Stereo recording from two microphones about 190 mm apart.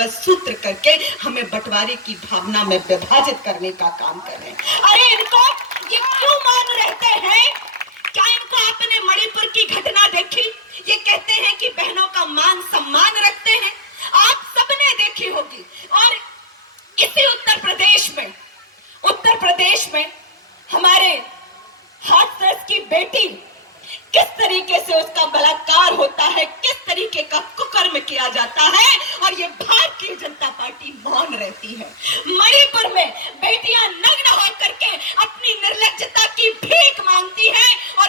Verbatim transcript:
सूत्र करके हमें बंटवारे की भावना में विभाजित करने का काम कर रहे हैं। अरे इनको ये क्यों मान रहते हैं? क्या इनको आपने मणिपुर की घटना देखी? ये कहते हैं कि बहनों का मान सम्मान रखते हैं। आप सबने देखी होगी। और इसी उत्तर प्रदेश में उत्तर प्रदेश में हमारे हाथरस की बेटी किस तरीके से उसका बलात्कार होता है, किस तरीके का कुकर्म किया जाता है, और ये भारतीय जनता पार्टी मौन रहती है। मणिपुर में बेटियां नग्न होकर के अपनी निर्लज्जता की भीख मांगती हैं और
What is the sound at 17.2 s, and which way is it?
Speech, 40° right (ahead or behind).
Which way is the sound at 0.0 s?
35° right (ahead or behind).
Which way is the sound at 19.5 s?
40° right (ahead or behind).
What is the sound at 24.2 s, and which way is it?
Speech, 35° right (ahead or behind).